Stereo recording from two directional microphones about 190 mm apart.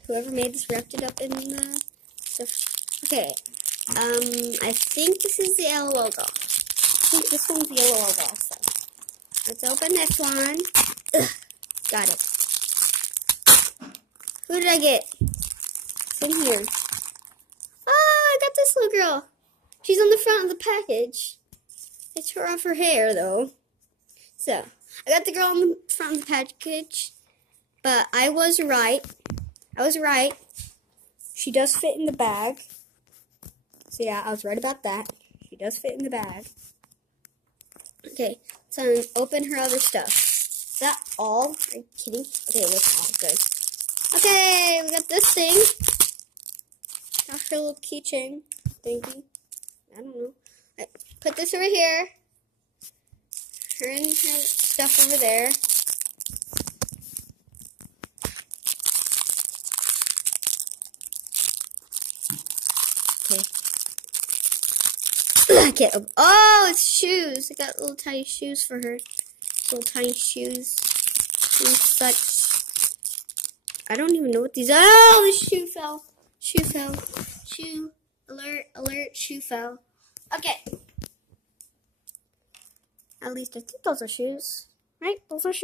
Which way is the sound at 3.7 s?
45° right (ahead or behind).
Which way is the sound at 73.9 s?
45° right (ahead or behind).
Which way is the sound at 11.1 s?
50° right (ahead or behind).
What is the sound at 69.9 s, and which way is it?
A child's voice, 50° right (ahead or behind).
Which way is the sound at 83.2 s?
15° right (ahead or behind).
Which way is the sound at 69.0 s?
30° right (ahead or behind).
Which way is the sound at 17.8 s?
50° right (ahead or behind).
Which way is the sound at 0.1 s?
35° right (ahead or behind).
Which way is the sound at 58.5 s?
35° right (ahead or behind).